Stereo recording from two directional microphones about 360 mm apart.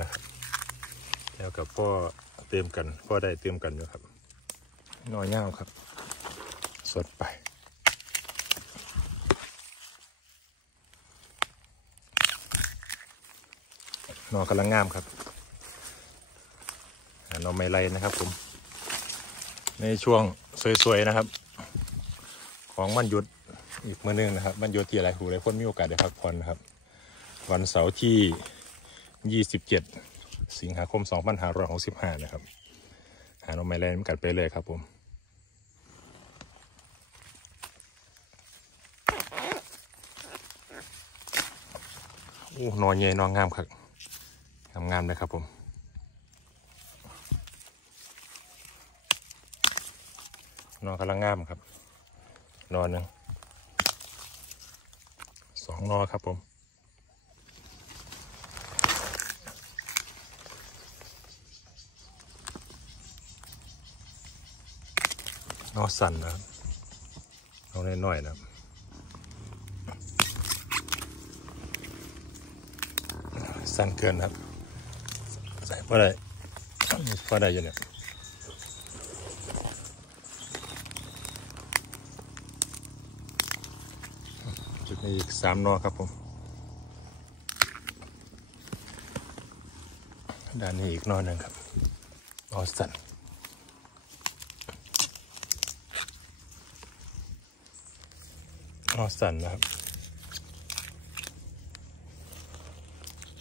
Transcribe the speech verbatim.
แล้วกับพ่อเติมกันพ่อได้เติมกันอยู่ครับน้อยเงาครับสดไปนอกำลังงามครับนอไม่ไรนะครับผมในช่วงสวยๆนะครับของวันหยุดอีกมื้อนึงนะครับวันหยุดที่อะไรหูไรคนมีโอกาสได้พักผ่อนนะครับวันเสาร์ที่ยี่สิบเจ็ดสิงหาคมสองพันห้าร้อยหกสิบห้านะครับหาหน่อไม้แรงกันไปเลยครับผมโอ้นอนใหญ่นอนงามครับงามงามเลยครับผมนอนกำลังงามครับนอนหนึ่งสองนอครับผมนอสั่นนะครับนอนน้อยๆนะครับสั่นเกินครับใส่พอได้พอได้ยังเนี่ยจุดนี้อีกสามนอครับผมด้านนี้อีกนอหนึ่งครับนอสั่นนอสั่นนะครับ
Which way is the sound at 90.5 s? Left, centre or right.
Centre.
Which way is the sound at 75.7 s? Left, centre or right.
Centre.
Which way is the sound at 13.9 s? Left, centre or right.
Centre.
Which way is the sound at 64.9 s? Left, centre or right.
Centre.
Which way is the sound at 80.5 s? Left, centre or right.
Centre.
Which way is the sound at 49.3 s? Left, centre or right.
Centre.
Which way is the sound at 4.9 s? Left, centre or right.
Centre.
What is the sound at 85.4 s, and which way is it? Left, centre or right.
Speech, centre.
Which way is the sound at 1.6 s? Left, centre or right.
Centre.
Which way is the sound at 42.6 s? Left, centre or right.
Centre.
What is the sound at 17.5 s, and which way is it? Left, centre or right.
Speech, centre.